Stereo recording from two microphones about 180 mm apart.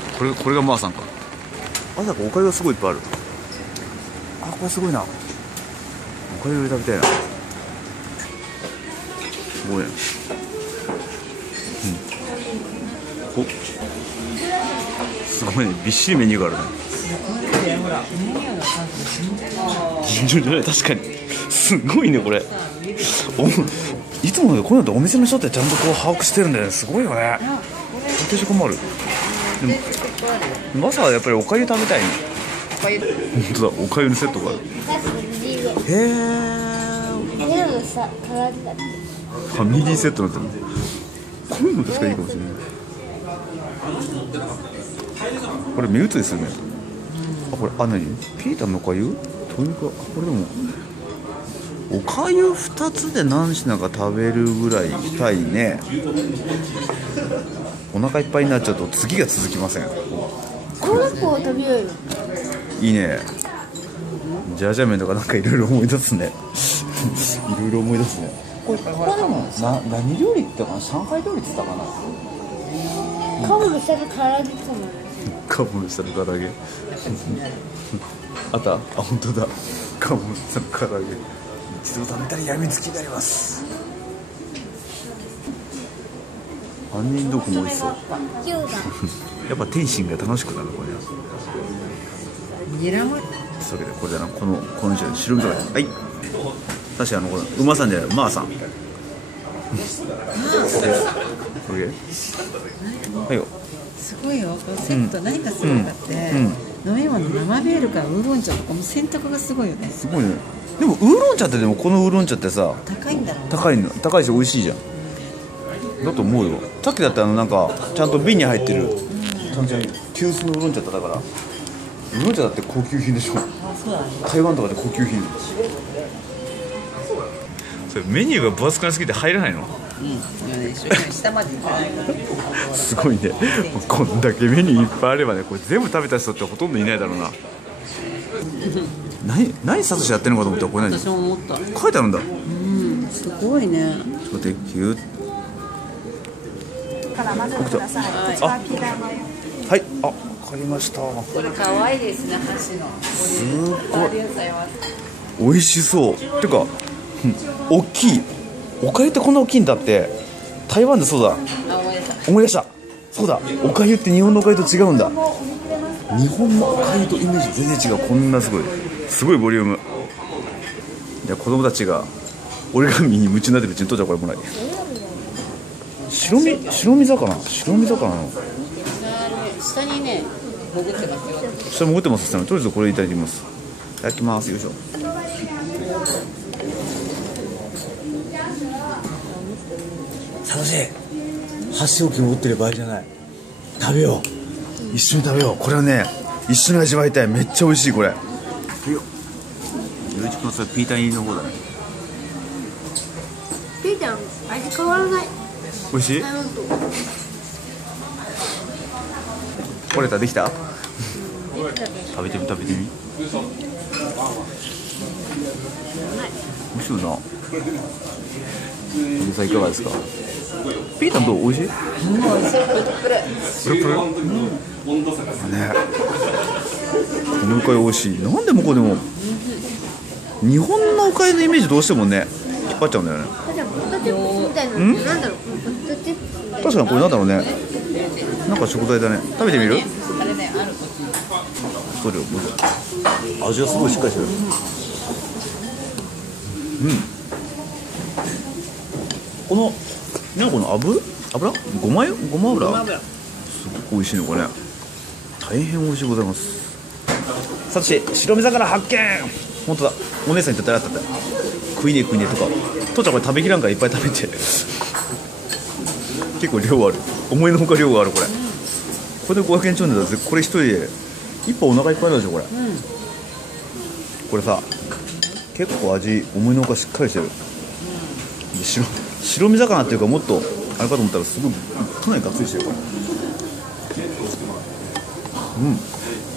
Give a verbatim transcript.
これこれがマーさんか。あ、なんかおかゆがすごいいっぱいある。あ、これすごいな。おかゆ食べたいな。すごいな。うん。こすごいね、びっしりメニューがあるね。尋常じゃない、確かに。すごいね、これ。おいつもこういうのってお店の人ってちゃんとこう把握してるんだよね。すごいよね。定食もある。でも朝はやっぱりおかゆ食べたいね。本当だ、おかゆのセットがある。へえ。ファミリーセットになってる。こういうの確かにいいかもしれない。これ目移りですよね。あ、これあ、何？ピーターのおかゆ？というか、これでもおかゆふたつで何品か食べるぐらい行きたいね。お腹いっぱいになっちゃうと次が続きません。小学校を食べようよ。いいね。ジャージャー麺とかなんかいろいろ思い出すね。いろいろ思い出すね。これここでもな何料理って言ったかな。上海料理って言ったかな。カブの下の唐揚げとかも。カブの下の唐揚げ。あった。あ、本当だ。カブの下の唐揚げ。一度食べたら病みつきになります。杏仁豆腐も美味しそう。やっぱ天津が楽しくなるこれ。それでこれだな、このこの白身とかはい。確かにあのこの馬さんじゃない、マーさん。オッケー。はいよ。すごいよ、このセット、うん、何かすごいかって、うん、飲み物生ビールからウーロン茶とかも選択がすごいよね。すごいね。でもウーロン茶ってでもこのウーロン茶ってさ高いんだろうね。高いの、高いし美味しいじゃん。だと思うよ。さっきだってあのなんかちゃんと瓶に入ってる、うん、ちゃんと急須のウーロン茶だったから。ウーロン茶だって高級品でしょ。あ、そうだね。台湾とかで高級品。それメニューが分厚くなすぎて入らないの？うん、下まで行かないから。すごいね。こんだけメニューいっぱいあればね、これ全部食べた人ってほとんどいないだろうな。何何サトシやってるのかと思ったらこれ何？私も思った。書いてあるんだ。うん、すごいね。ちょっと待って、キュッ。から混ぜてください。あ、はい、あ、わかりました。これ可愛いですね、箸の。すごい。美味しそう。てか、大きい。おかゆってこんな大きいんだって。台湾でそうだ。思い出した。そうだ。おかゆって日本のおかゆと違うんだ。日本のおかゆとイメージ全然違う。こんなすごい。すごいボリューム。じゃあ子供たちが折り紙に夢中になってるうちに父ちゃんこれもらい。白身白身魚白身魚の。下にね潜ってますよ。下潜ってます。とりあえずこれいただきます。いただきます。よいしょ。サトシ、箸置き持ってる場合じゃない。食べよう。一緒に食べよう。これはね、一緒に味わいたい。めっちゃ美味しいこれ。よいちくん、それピーター入りの方だね。ピーター味変わらない。美味しい？これたできた？食べてみ食べてみ。美味しいな。皆さんいかがですか？ピータンどう？美味しい？美味しい。プルプル。プルプル。ね。このおかゆ美味しい。なんでもこうでも日本のおかゆのイメージどうしてもね引っ張っちゃうんだよね。うん？なんだろう。確かにこれなんだろうね。なんか食材だね。食べてみる？そうだよ。味がすごいしっかりしてる。うん。このなんかこの油油ごま油ごま油すごく美味しいのこれ。大変美味しいございます。さとし白身魚発見。本当だ。お姉さんに言ってたらあったって食いね食いねとか。父ちゃんこれ食べきらんからいっぱい食べて。結構量ある。思いのほか量があるこれ。これでごひゃくえんちょいなんだ。これ一人で一本お腹いっぱいなんでしょこれ。うん、これさ結構味思いのほかしっかりしてる。うん、で白白身魚っていうかもっとあれかと思ったらすごいかなりガッツリしてるこれ。うん。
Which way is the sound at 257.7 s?
10° left (ahead or behind).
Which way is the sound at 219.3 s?
20° left (ahead or behind).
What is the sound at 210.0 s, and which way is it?
Speech, 5° left (ahead or behind).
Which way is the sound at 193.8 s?
20° left (ahead or behind).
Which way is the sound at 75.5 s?
20° left (ahead or behind).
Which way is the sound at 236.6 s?
5° left (ahead or behind).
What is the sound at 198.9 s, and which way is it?
Speech, 10° right (ahead or behind).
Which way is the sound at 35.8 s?
20° left (ahead or behind).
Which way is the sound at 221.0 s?
10° left (ahead or behind).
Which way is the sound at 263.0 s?
5° left (ahead or behind).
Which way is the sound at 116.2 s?
Centre (ahead or behind).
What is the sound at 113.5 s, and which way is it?
Speech, 15° left (ahead or behind).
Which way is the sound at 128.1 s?
5° left (ahead or behind).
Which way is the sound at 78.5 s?
35° left (ahead or behind).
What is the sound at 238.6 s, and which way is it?
Speech, centre (ahead or behind).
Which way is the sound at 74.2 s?
30° right (ahead or behind).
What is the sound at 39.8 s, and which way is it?
Speech, centre (ahead or behind).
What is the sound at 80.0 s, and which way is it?
Speech, 10° left (ahead or behind).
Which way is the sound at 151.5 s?
55° left (ahead or behind).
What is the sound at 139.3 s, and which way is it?
Speech, 5° left (ahead or behind).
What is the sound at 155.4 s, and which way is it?
Speech, centre (ahead or behind).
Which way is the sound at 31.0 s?
5° left (ahead or behind).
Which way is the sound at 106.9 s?
60° left (ahead or behind).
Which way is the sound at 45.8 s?
Centre (ahead or behind).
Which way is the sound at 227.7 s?
Centre (ahead or behind).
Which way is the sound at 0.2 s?
Centre (ahead or behind).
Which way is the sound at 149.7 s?
5° left (ahead or behind).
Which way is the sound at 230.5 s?
Centre (ahead or behind).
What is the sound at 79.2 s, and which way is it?
Speech, 20° left (ahead or behind).